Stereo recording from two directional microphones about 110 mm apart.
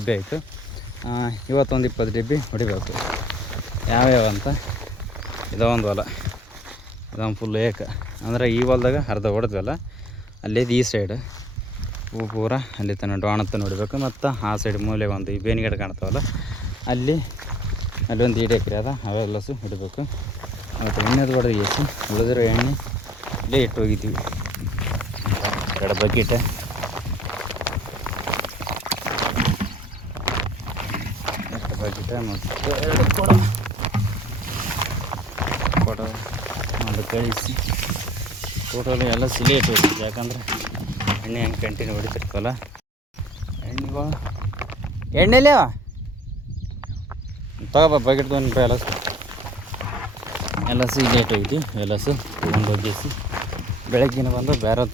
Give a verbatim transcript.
ಡಬ್ಬಿ ಆಯಿತು. ಇವತ್ತೊಂದು ಇಪ್ಪತ್ತು ಡಬ್ಬಿ ಹೊಡಿಬೇಕು. ಯಾವ್ಯಾವ ಅಂತ ಇದೊಂದು ಹೊಲ, ಇದೊಂದು ಫುಲ್ ಏಕ ಅಂದ್ರೆ ಈ ಹೊಲದಾಗ ಅರ್ಧ ಹೊಡೆದ್ವಲ್ಲ, ಅಲ್ಲೇದು ಈ ಸೈಡ್ ಹೂ ಪೂರ ಅಲ್ಲಿ ತನಕ ಡೋಣತ್ತ ನೋಡಬೇಕು. ಮತ್ತು ಆ ಸೈಡ್ ಮೂಲೆ ಒಂದು ಈ ಬೇವಿನ ಗಿಡ ಕಾಣ್ತಾವಲ್ಲ, ಅಲ್ಲಿ ಅಲ್ಲಿ ಒಂದು ಈಡು ಎಕರೆ ಅದ, ಅವೆಲ್ಲಸು ಇಡಬೇಕು. ಮತ್ತು ಎಣ್ಣೆದು ಹೊಡೆದು ಎಸಿ ಉಳಿದಿರೋ ಎಣ್ಣೆ ಇಲ್ಲೇ ಇಟ್ಟು ಹೋಗಿದ್ದೀವಿ. ಎರಡು ಬಕೆಟ್ ಎರಡು ಬಕೆಟ್ ಮತ್ತು ಎರಡು ಕೊಡ ಕೊಡ ಒಂದು ಕಳಿಸಿ ಟೋಟಲ್ ಎಲ್ಲ ಸಿಲೆ ಇಟ್ಟು ಹೋಗಿದ್ವಿ. ಯಾಕಂದ್ರೆ ಎಣ್ಣೆ ಹಂಗೆ ಕಂಟಿನ್ಯೂ ಹೊಡಿತಿರ್ತೀವಲ್ಲ. ಎಣ್ಣೆಗಳು ಎಣ್ಣೆಲೇ ತಗೋಬ ಬಕೆಟ್ ತೊಗೊಂಡು ಎಲ್ಲಸು ಎಲ್ಲಸು ಇಲ್ಲೇ ಇಟ್ಟು ಹೋಗಿದ್ವಿ. ಎಲ್ಲಸು ತೊಗೊಂಡು ಹೋಗಿಸಿ ಬೆಳಗ್ಗಿನ ಬಂದು ಬೇರೆ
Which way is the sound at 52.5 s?
45° right (ahead or behind).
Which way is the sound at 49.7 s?
90° right.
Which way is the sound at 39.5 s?
65° right (ahead or behind).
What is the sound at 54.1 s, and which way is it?
Speech, 30° right (ahead or behind).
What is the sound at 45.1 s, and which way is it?
Speech, 25° right (ahead or behind).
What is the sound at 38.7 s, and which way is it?
Speech, 50° right (ahead or behind).